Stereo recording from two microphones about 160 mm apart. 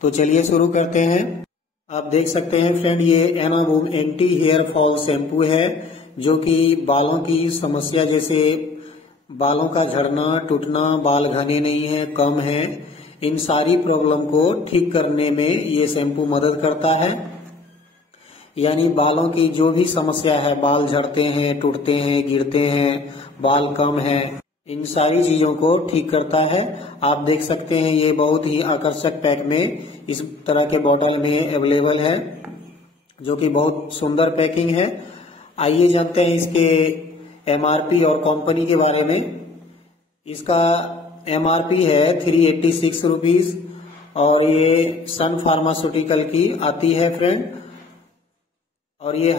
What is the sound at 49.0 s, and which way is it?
Mantra, 40° left (ahead or behind).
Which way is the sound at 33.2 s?
35° left (ahead or behind).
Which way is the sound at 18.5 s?
35° left (ahead or behind).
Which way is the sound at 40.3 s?
40° left (ahead or behind).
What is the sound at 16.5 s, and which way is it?
A man's voice, 40° left (ahead or behind).